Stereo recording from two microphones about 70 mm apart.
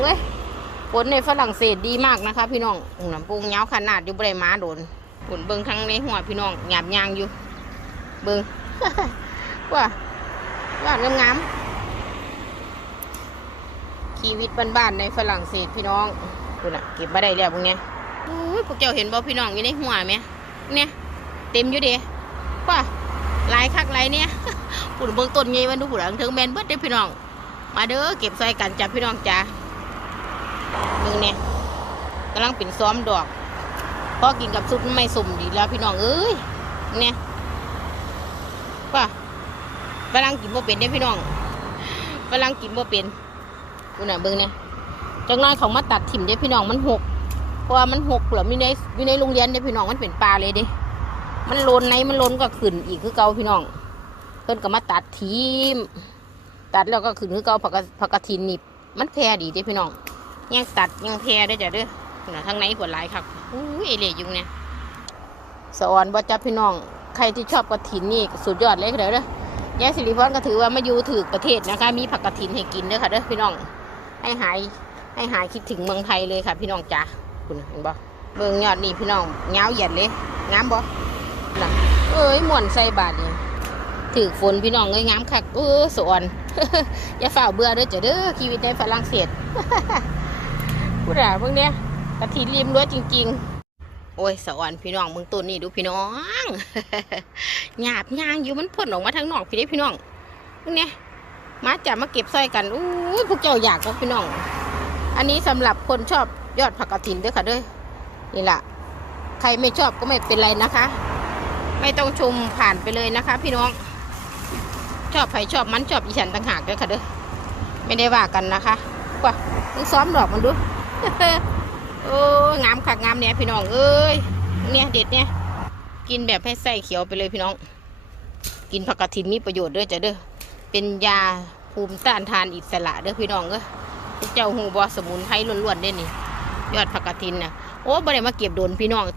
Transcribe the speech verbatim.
เลยฝนในฝรั่งเศสดีมากนะคะพี่น้องหนำปูงเงาขนาดอยู่บริมาโดนฝนเบิ้งทั้งในหัวพี่น้องหยาบยางอยู่เบิ้งว่าว่างงามชีวิตบ้านๆในฝรั่งเศสพี่น้องคุณอะเก็บมาได้แล้วพวกเนี้ยพวกเจ้าเห็นบ่พี่น้องอยู่ในหัวไหมเนี่ยเต็มอยู่เด้ว่าลายคักลายเนี่ยปุ่นเบิ้งต้นไงวันดูปุ่นอังเทิงแมนเบิดได้พี่น้องมาเด้อเก็บใส่กันจ้าพี่น้องจ้ามึงเนี่ยกำลังปิ่นซ้อมดอกพอกินกับซุปไม่สุ่มดีแล้วพี่น้องเอ้ยเนี่ยว่ากำลังกินบ่เป็นได้พี่น้องกำลังกินบ่เป็นคุณน่ะเบิ้งเนี่ยจังน้อยเขามาตัดถิ่มได้พี่น้องมันหกเพราะว่ามันหกเหรอมีในมีในโรงเรียนได้พี่น้องมันเป็นปลาเลยดิมันโลนในมันโลนก็ขึ้นอีกคือเก่าพี่น้องเพิ่นก็มาตัดทีมตัดแล้วก็ขึ้นคือเก่าผักผักกระถินนี่มันแพร่ดีได้พี่น้องยังตัดยังแพร่ได้จ้ะเด้อทั้งในปวดหลายครับอุ้ยเอเล่ยุงเนี่ยสอนบ่จับพี่น้องใครที่ชอบกระถินนี่สุดยอดเลยเด้อเด้อยายสิริพรก็ถือว่ามาอยู่ถือประเทศนะคะมีผักกระถินให้กินเด้อค่ะเด้อพี่น้องให้หายให้หายคิดถึงเมืองไทยเลยค่ะพี่น้องจ้าคุณเห็นบ่เบิ่งยอดนี่พี่น้องเงาเหยียดเลยงามบ่ล่ะเอ้ยม่วนใส่บาทนี่ถือฝนพี่น้องเอ้ยงามคักเออสอนอย่าฝ่าเบื่อเด้อจ้ะเด้อชีวิตในฝรั่งเศสพูดอะพวกเนี้ยกระถินริมรั้วจริงๆโอ้ยสอนพี่น้องเมืองต้นนี่ดูพี่น้องหยาบยางอยู่มันพ่นออกมาทางนอกพี่ได้พี่น้องพวกเนี้ยมาจับมาเก็บสร้อยกันอู้พวกเจ้าอยากก็พี่น้องอันนี้สำหรับคนชอบยอดผักกระถินด้วยค่ะด้วยนี่แหละใครไม่ชอบก็ไม่เป็นไรนะคะไม่ต้องชมผ่านไปเลยนะคะพี่น้องชอบใครชอบมันชอบอีฉันต่างหากด้วยค่ะด้วยไม่ได้ว่ากันนะคะว่าต้องซ้อมดอกมันดูโอ้งามคักงามเนี่ยพี่น้องเอ้ยเนี่ยเด็ดเนี่ยกินแบบให้ไส้เขียวไปเลยพี่น้องกินผักกระถินมีประโยชน์ด้วยจ้ะเด้อเป็นยาภูมิต้านทานอิสระเด้อพี่น้องเอ้ยเจ้าหูบอสมุนไพรล้วนๆได้นี่ยอดผักกระถินน่ะโอ้บ่ได้มาเก็บโดนพี่น้อง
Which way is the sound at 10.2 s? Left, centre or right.
Left.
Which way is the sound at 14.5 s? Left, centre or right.
Left.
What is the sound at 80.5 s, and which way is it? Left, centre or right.
Speech, left.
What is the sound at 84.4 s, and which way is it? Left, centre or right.
A woman's voice, left.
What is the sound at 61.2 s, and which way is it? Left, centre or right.
A woman's voice, left.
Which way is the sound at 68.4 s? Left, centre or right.
Left.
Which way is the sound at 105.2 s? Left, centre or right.
Left.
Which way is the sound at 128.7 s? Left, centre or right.
Left.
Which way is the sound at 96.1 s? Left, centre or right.
Centre.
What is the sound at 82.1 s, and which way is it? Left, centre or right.
Speech, left.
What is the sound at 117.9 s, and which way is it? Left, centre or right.
A woman's voice, centre.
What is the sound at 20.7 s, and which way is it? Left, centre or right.
Speech, left.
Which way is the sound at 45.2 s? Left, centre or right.
Left.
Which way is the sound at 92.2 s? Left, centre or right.
Left.